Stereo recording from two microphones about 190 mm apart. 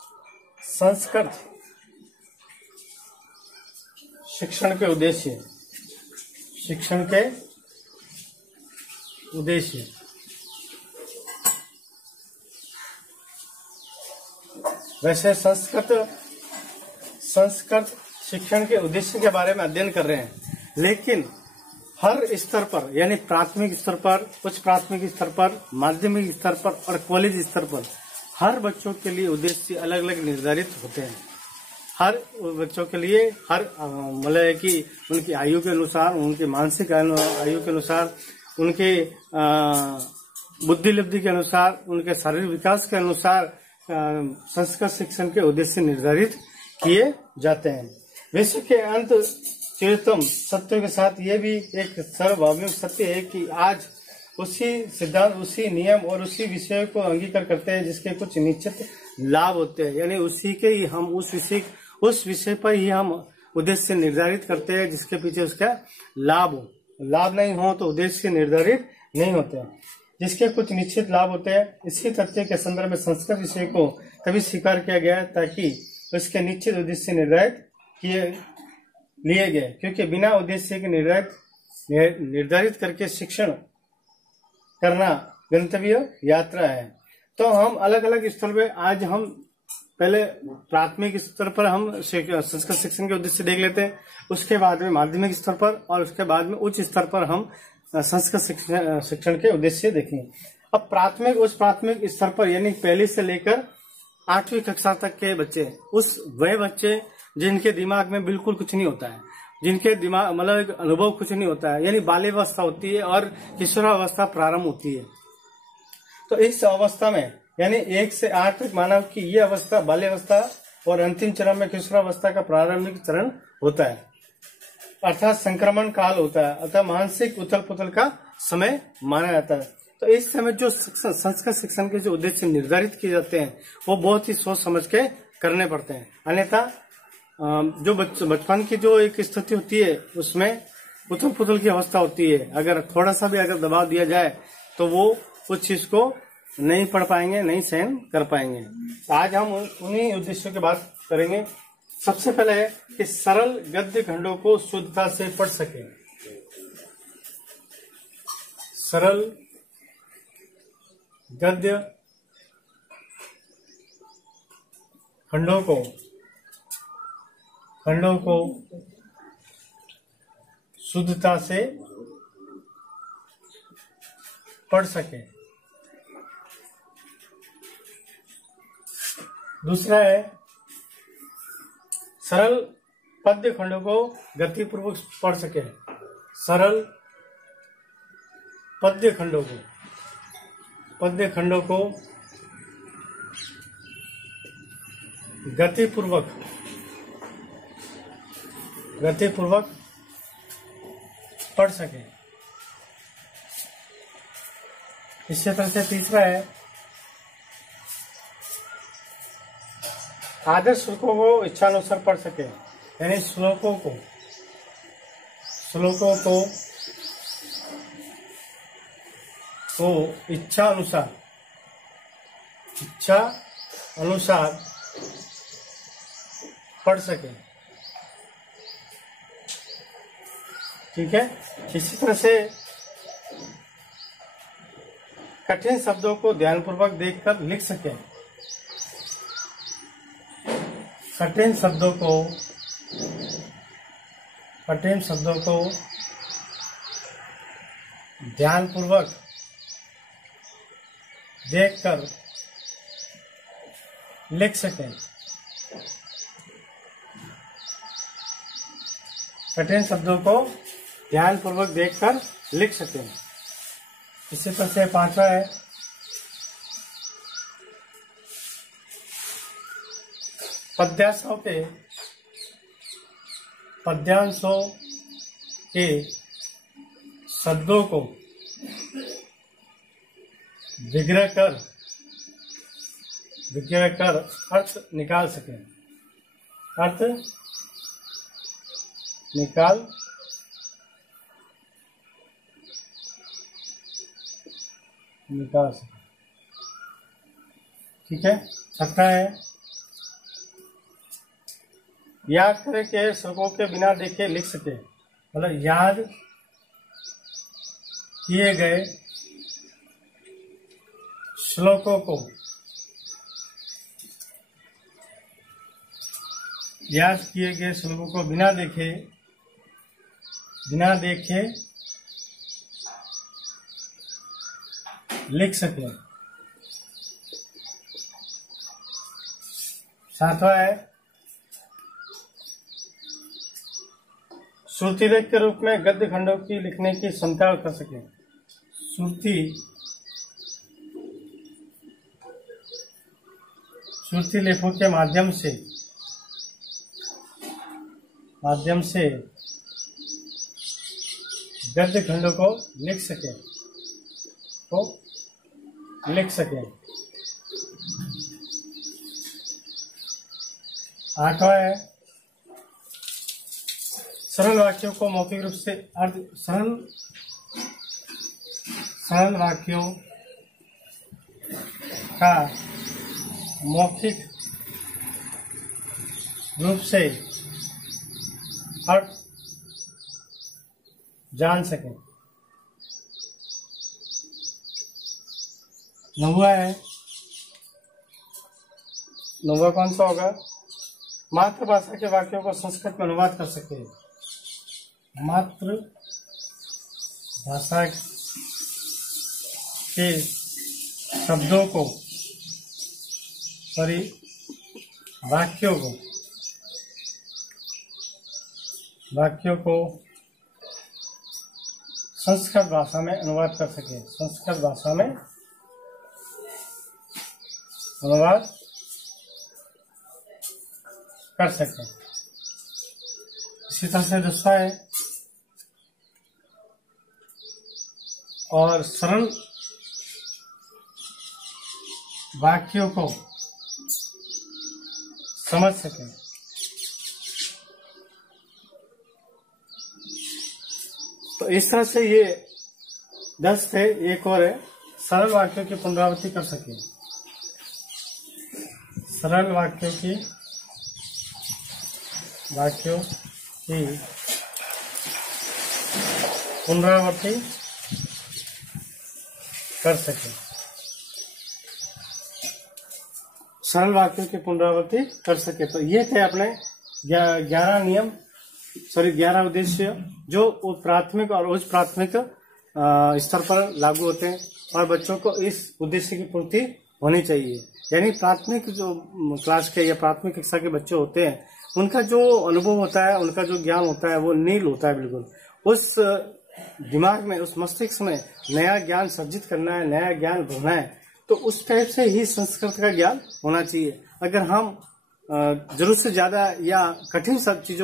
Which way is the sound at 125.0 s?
Centre (ahead or behind).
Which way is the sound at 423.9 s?
10° right (ahead or behind).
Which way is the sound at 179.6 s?
10° right (ahead or behind).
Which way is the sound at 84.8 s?
Centre (ahead or behind).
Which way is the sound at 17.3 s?
Centre (ahead or behind).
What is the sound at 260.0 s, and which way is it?
Speech, 15° right (ahead or behind).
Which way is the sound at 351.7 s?
5° right (ahead or behind).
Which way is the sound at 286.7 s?
Centre (ahead or behind).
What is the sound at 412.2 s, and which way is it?
Speech, centre (ahead or behind).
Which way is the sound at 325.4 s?
Centre (ahead or behind).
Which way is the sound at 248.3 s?
5° right (ahead or behind).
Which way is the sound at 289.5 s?
Centre (ahead or behind).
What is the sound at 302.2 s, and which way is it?
Speech, centre (ahead or behind).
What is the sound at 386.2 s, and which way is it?
Speech, 10° right (ahead or behind).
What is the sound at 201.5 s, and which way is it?
Speech, centre (ahead or behind).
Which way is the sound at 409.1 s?
Centre (ahead or behind).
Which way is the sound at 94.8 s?
15° right (ahead or behind).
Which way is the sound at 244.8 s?
10° right (ahead or behind).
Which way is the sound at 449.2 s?
5° right (ahead or behind).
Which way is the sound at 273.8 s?
10° right (ahead or behind).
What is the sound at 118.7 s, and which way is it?
A woman's voice, 5° right (ahead or behind).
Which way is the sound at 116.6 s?
5° right (ahead or behind).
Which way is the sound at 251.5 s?
5° right (ahead or behind).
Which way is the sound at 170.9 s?
Centre (ahead or behind).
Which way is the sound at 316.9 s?
5° right (ahead or behind).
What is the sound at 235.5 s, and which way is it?
A man's voice, centre (ahead or behind).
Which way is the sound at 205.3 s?
Centre (ahead or behind).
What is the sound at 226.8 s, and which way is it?
A man's voice, centre (ahead or behind).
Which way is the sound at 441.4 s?
10° right (ahead or behind).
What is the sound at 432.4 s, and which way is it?
Speech, 5° right (ahead or behind).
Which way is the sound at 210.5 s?
5° left (ahead or behind).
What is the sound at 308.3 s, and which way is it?
Speech, 5° right (ahead or behind).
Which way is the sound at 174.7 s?
5° left (ahead or behind).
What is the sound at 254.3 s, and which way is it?
Speech, centre (ahead or behind).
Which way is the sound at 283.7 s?
Centre (ahead or behind).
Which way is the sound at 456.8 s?
Centre (ahead or behind).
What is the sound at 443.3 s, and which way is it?
Speech, 10° right (ahead or behind).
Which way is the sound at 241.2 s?
10° right (ahead or behind).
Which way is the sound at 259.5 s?
5° right (ahead or behind).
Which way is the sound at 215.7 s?
15° right (ahead or behind).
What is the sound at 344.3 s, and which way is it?
Speech, 5° right (ahead or behind).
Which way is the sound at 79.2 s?
Centre (ahead or behind).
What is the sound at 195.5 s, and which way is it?
A man's voice, 5° right (ahead or behind).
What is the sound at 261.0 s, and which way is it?
Speech, 15° right (ahead or behind).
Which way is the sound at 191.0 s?
5° right (ahead or behind).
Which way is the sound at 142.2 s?
10° right (ahead or behind).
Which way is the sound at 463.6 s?
15° right (ahead or behind).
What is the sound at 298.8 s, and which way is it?
Speech, 5° right (ahead or behind).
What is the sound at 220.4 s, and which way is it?
Speech, 10° right (ahead or behind).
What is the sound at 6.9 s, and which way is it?
Speech, 5° right (ahead or behind).